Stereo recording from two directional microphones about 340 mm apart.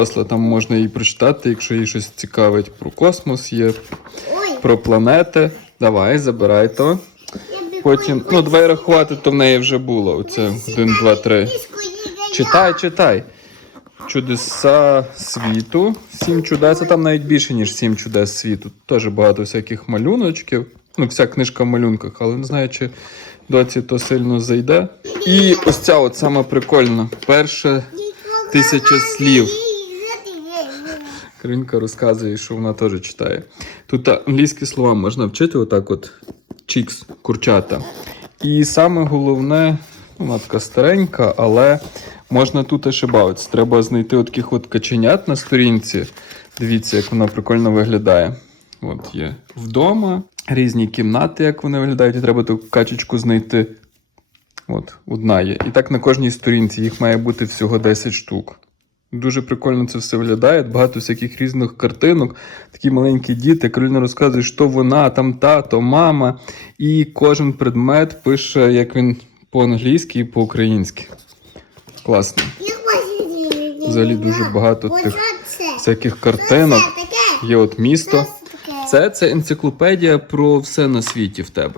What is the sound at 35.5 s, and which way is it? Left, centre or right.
Speech, left.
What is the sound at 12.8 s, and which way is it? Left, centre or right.
A man's voice, centre.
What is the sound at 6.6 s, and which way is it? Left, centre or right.
A man's voice, centre.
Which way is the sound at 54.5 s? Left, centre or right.
Centre.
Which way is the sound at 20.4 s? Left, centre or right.
Centre.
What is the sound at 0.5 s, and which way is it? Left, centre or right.
A man's voice, centre.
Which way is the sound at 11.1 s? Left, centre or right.
Centre.